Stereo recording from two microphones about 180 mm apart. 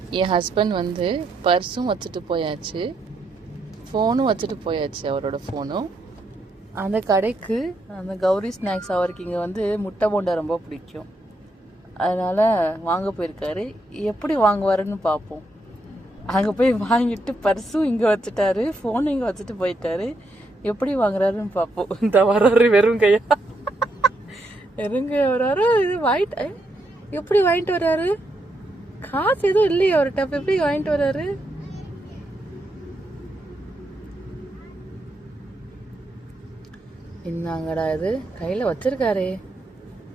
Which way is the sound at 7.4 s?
5° left (ahead or behind).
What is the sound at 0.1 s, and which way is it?
A woman's voice, 25° right (ahead or behind).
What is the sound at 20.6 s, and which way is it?
A woman's voice, 10° left (ahead or behind).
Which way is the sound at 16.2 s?
5° left (ahead or behind).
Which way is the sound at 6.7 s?
10° right (ahead or behind).